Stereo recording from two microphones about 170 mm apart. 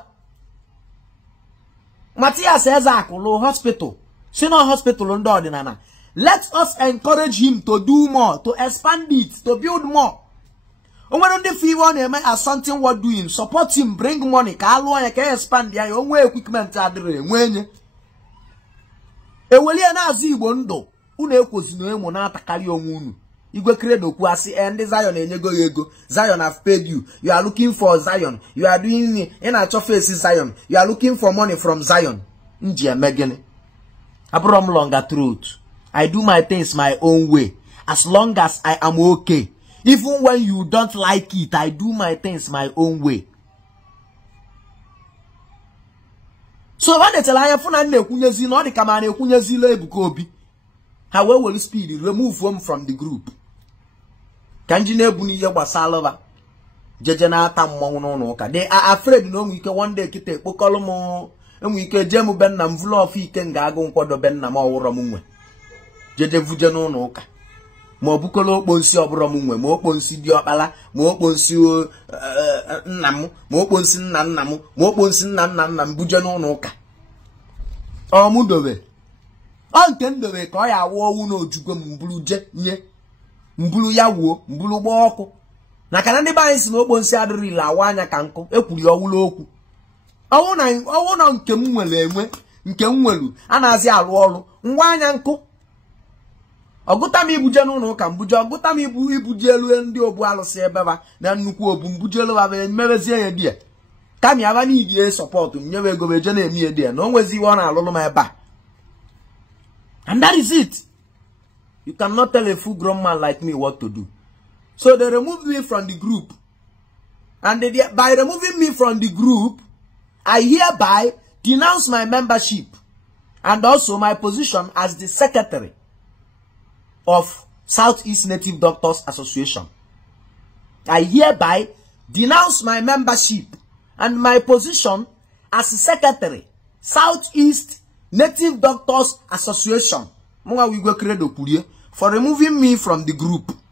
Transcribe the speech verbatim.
Matthias Ezeaku hospital. Senior hospital London. Let us encourage him to do more, to expand it, to build more. And when the fee one as something what doing, support him, bring money, can expand the own way equipment at the when a Williana Zibondo, Unekos no monata carry on moon. You go create the Kwasi and the Zion and you go, you go. Zion have paid you. You are looking for Zion. You are doing in a tough face Zion. You are looking for money from Zion. India Megan. Abram longer truth. I do my things my own way. As long as I am okay. Even when you don't like it, I do my things my own way. So when they tell I have fun no the command Bukobi. How will speed remove them from the group? Kanjine Buni Yabasalova. Jejanata Mononoka. They are afraid no we can one day take Pokolomo and we can jemu ben nam vlofi can gagon kodo ben nama or Ramunwe. Jedevujano noka. Mo bukolo bonsi obromunwe, mo bonsi diopala, mo bonsi namu, mo bonsi nanamu, mo bonsi nanam bujano noka. O mudove. Antendove ko ya wo wu no jugo mbulu je nye. Mbulu ya wo, mbulu boko. Na kana ndi ba nsi mo bonsi adiri la wanya kanko, ekwuri owulo okwu. Owo na owo na nke nwele enwe, nke nwelu, anazi alu olu, nwanya nko. Oguta mi buje no no kan buje oguta mi bu ibuje elu ndi obu alusi ebeba na nnukwu obu mbuje elu ba mebezie ya die ka mi aba ni die support mnyewe ego beje na emi die no nwezi wo na alulu ma eba. And that is it. You cannot tell a full grown man like me what to do. So they removed me from the group. And they, by removing me from the group, I hereby denounce my membership and also my position as the secretary of Southeast Native Doctors Association. I hereby denounce my membership and my position as secretary, Southeast Native Doctors Association, for removing me from the group.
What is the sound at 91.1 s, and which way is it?
Speech, 10° left (ahead or behind).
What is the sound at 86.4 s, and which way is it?
Speech, 15° left (ahead or behind).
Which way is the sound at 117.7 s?
15° left (ahead or behind).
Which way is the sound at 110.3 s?
55° left (ahead or behind).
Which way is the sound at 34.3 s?
10° left (ahead or behind).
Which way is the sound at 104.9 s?
10° left (ahead or behind).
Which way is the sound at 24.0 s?
10° left (ahead or behind).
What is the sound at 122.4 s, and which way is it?
Speech, 55° left (ahead or behind).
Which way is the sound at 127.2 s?
60° left (ahead or behind).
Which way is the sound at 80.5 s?
10° left (ahead or behind).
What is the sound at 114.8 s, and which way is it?
Speech, 10° left (ahead or behind).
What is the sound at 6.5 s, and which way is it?
Speech, 10° left (ahead or behind).